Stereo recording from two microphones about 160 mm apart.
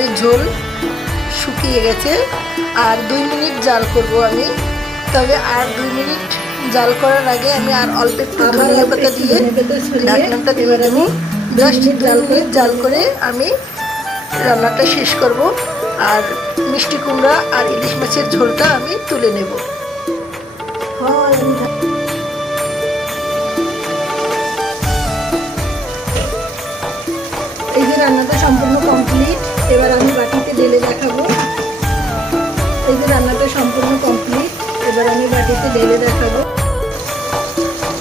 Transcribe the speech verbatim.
ঝোল শুকিয়ে গেছে, আর দুই মিনিট জাল করব আমি। তবে আর দুই মিনিট জাল করার আগে আমি আর অল্প একটু ধনিয়া পাতা দিয়ে ঢাকনাটা দিয়ে দেবো। জাস্ট জাল করে জাল করে আমি রান্নাটা শেষ করব, আর মিষ্টি কুমড়া আর ইলিশ মাছের ঝোলটা আমি তুলে নেব। এই যে রান্নাটা সম্পূর্ণ কমপ্লিট। এবার আমি বাটিতে ঢেলে দেখাবো। এই যে রান্নাটা সম্পূর্ণ কমপ্লিট, এবার আমি বাটিতে ঢেলে দেখাবো।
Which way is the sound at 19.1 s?
5° right (ahead or behind).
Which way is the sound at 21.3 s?
Centre (ahead or behind).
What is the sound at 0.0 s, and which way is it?
Music, 5° right (ahead or behind).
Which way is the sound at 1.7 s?
5° right (ahead or behind).